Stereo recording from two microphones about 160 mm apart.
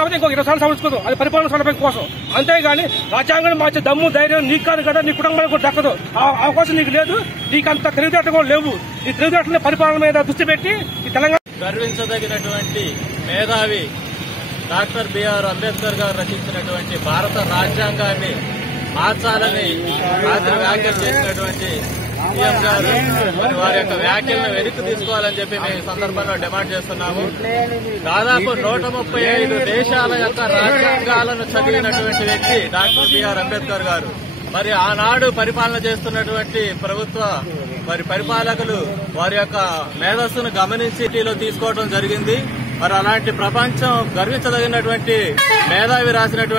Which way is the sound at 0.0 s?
5° left (ahead or behind).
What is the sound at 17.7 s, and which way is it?
Speech, 30° left (ahead or behind).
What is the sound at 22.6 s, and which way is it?
Speech, 60° right (ahead or behind).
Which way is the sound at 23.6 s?
Centre (ahead or behind).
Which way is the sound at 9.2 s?
Centre (ahead or behind).